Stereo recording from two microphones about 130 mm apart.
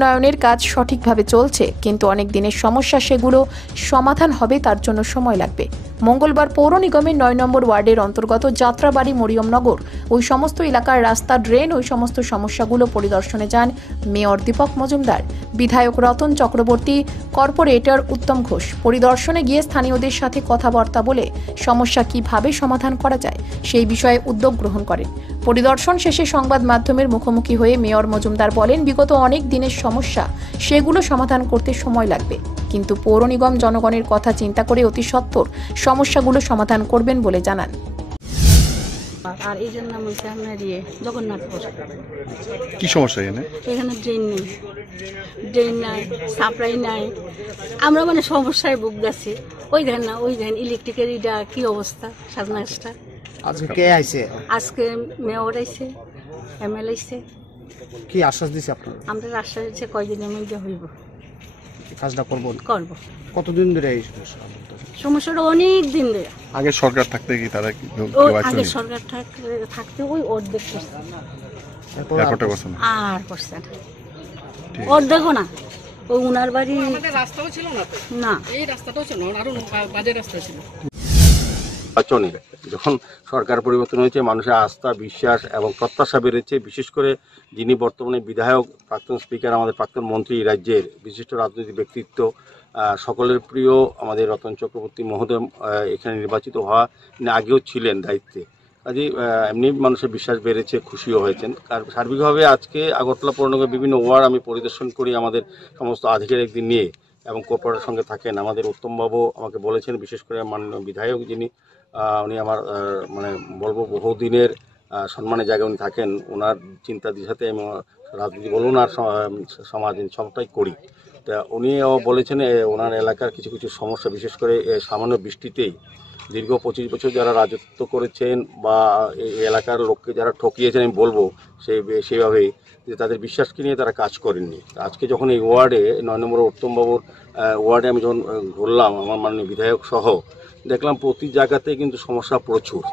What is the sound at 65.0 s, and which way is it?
A woman's voice, 5° right (ahead or behind).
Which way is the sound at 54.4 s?
10° right (ahead or behind).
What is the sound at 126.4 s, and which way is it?
Speech, 10° right (ahead or behind).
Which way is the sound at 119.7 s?
15° right (ahead or behind).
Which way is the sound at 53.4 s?
90° left.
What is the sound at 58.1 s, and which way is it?
Speech, 90° left.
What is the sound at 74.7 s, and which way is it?
Speech, 5° right (ahead or behind).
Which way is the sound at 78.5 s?
65° right (ahead or behind).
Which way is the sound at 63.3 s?
90° left.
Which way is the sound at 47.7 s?
5° right (ahead or behind).